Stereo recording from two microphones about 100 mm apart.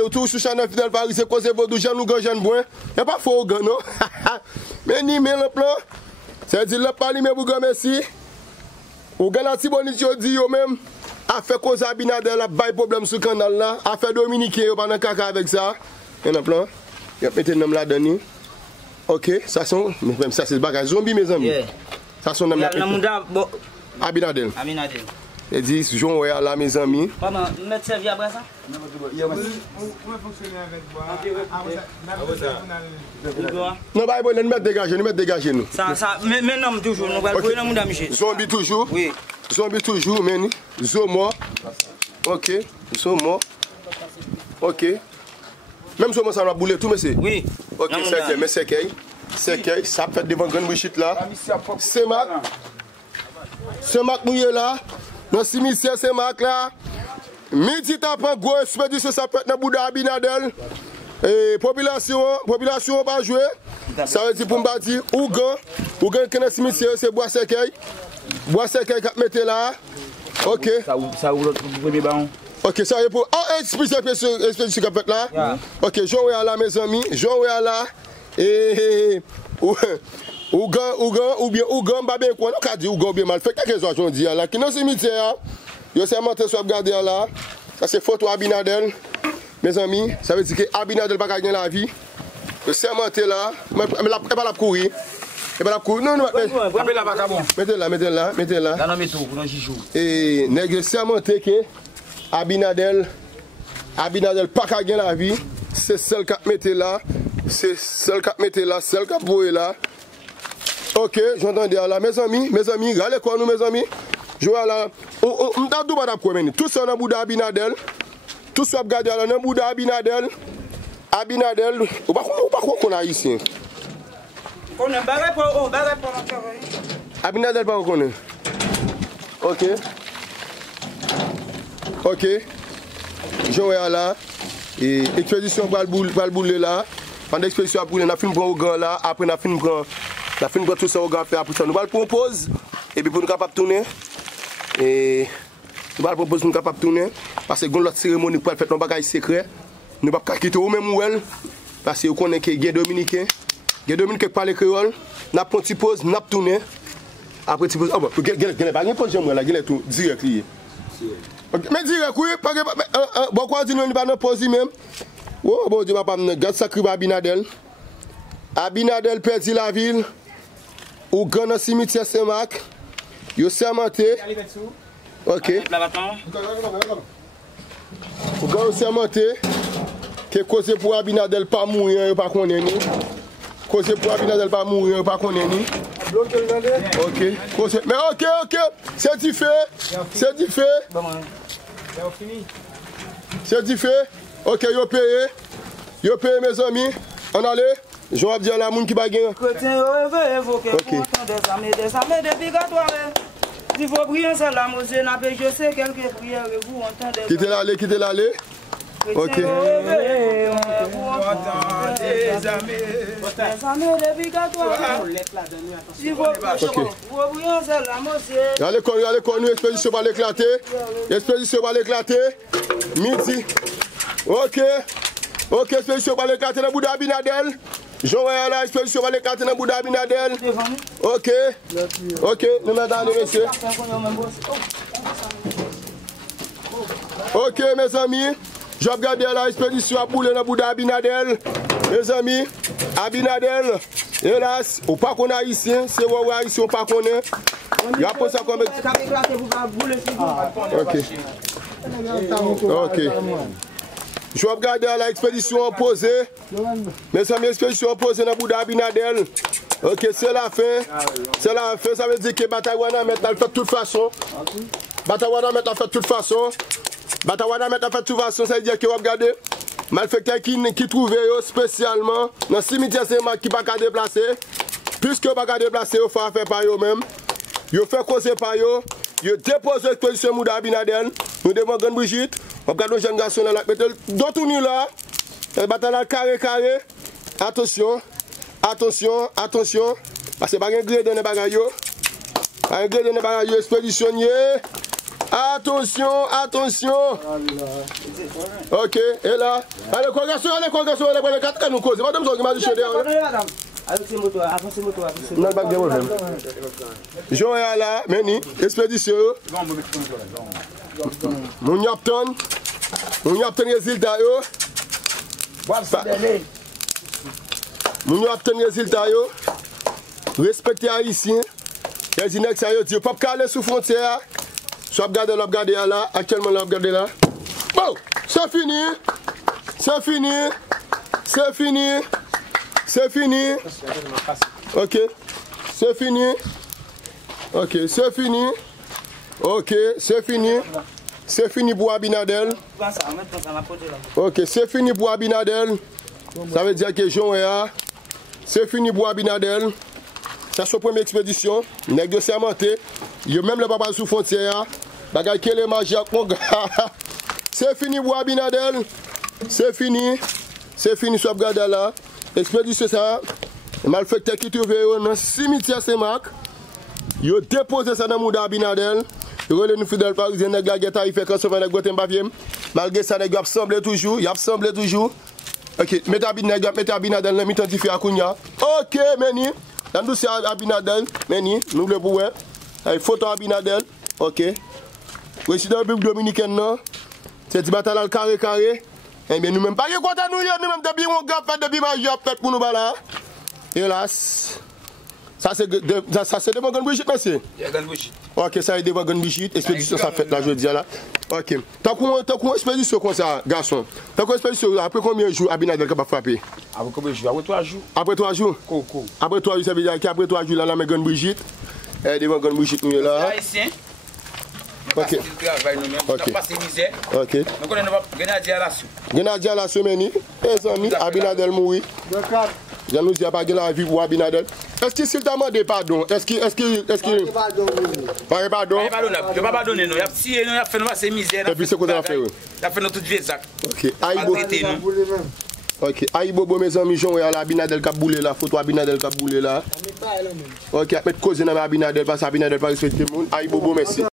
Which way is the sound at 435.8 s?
5° left (ahead or behind).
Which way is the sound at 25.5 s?
15° left (ahead or behind).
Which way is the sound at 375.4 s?
5° left (ahead or behind).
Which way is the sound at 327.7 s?
15° left (ahead or behind).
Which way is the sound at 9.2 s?
15° left (ahead or behind).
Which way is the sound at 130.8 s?
55° left (ahead or behind).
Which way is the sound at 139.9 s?
Centre (ahead or behind).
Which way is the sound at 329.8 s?
15° left (ahead or behind).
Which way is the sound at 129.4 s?
35° left (ahead or behind).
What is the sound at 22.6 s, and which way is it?
Speech, 5° right (ahead or behind).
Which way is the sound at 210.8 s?
Centre (ahead or behind).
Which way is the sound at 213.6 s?
20° left (ahead or behind).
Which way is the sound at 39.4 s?
15° left (ahead or behind).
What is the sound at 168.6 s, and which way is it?
A man's voice, 10° left (ahead or behind).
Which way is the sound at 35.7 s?
5° right (ahead or behind).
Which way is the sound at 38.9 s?
Centre (ahead or behind).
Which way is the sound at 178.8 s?
10° left (ahead or behind).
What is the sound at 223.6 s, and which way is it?
Speech, 40° left (ahead or behind).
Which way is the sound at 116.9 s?
15° left (ahead or behind).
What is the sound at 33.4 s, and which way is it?
Speech, centre (ahead or behind).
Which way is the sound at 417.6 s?
10° right (ahead or behind).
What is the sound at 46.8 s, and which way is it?
Speech, 10° left (ahead or behind).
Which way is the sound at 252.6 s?
15° left (ahead or behind).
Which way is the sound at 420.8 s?
5° left (ahead or behind).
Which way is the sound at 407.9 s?
10° left (ahead or behind).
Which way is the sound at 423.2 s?
10° left (ahead or behind).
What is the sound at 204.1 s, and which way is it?
Speech, 5° left (ahead or behind).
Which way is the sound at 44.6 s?
15° left (ahead or behind).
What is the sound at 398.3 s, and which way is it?
Speech, 10° left (ahead or behind).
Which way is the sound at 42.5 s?
10° left (ahead or behind).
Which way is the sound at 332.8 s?
15° left (ahead or behind).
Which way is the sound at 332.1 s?
50° left (ahead or behind).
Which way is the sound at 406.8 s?
5° right (ahead or behind).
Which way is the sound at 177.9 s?
55° left (ahead or behind).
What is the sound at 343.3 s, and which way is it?
Speech, 30° right (ahead or behind).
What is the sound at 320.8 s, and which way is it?
Speech, 15° left (ahead or behind).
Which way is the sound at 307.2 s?
15° left (ahead or behind).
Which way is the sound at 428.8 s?
15° right (ahead or behind).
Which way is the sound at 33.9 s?
15° left (ahead or behind).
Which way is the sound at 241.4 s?
25° left (ahead or behind).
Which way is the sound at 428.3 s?
10° left (ahead or behind).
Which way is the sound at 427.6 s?
15° right (ahead or behind).